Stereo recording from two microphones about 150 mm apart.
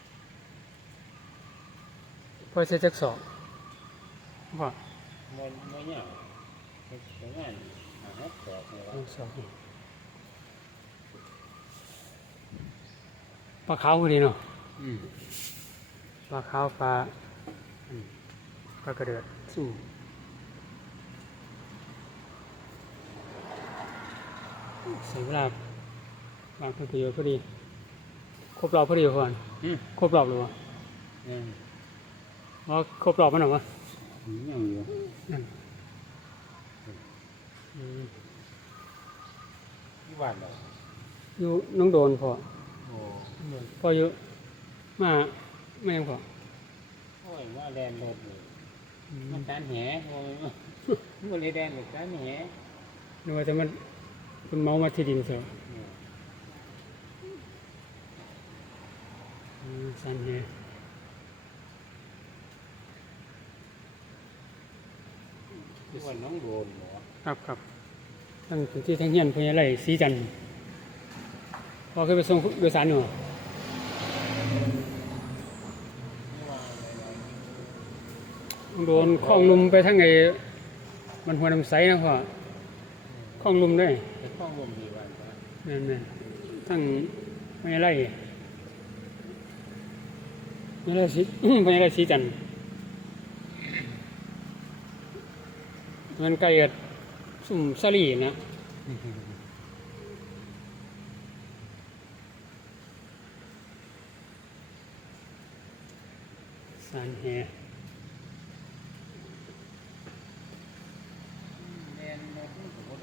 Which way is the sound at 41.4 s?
35° left (ahead or behind).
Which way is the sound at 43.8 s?
40° left (ahead or behind).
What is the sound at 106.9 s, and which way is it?
Speech, 60° left (ahead or behind).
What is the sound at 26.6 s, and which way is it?
Speech, 40° left (ahead or behind).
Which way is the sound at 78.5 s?
55° left (ahead or behind).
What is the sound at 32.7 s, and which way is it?
Speech, 50° left (ahead or behind).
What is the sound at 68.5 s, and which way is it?
Speech, 35° left (ahead or behind).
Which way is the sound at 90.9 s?
35° left (ahead or behind).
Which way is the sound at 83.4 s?
65° left (ahead or behind).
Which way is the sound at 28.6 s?
45° left (ahead or behind).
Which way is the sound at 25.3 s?
45° left (ahead or behind).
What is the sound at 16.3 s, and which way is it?
Speech, 20° left (ahead or behind).